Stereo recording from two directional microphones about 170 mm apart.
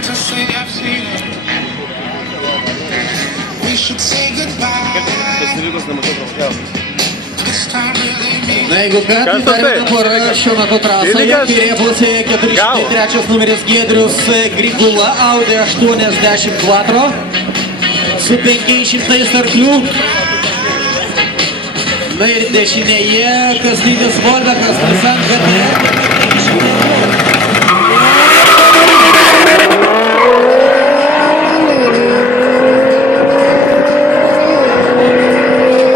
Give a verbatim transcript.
To say I've seen it. We should say goodbye. This time really means. На jeigu ką, tai dar viena pora šiuo metu trasoje. Kairėje pusėje keturi šimtai trečias numeris Giedrius Grigula Audi aštuoniasdešimt keturi su penkiais šimtais arklių. Na ir dešinėje Kazlytis Volbekas Nissan G T R.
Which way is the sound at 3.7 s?
20° right (ahead or behind).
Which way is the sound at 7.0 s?
25° right (ahead or behind).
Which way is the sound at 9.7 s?
25° right (ahead or behind).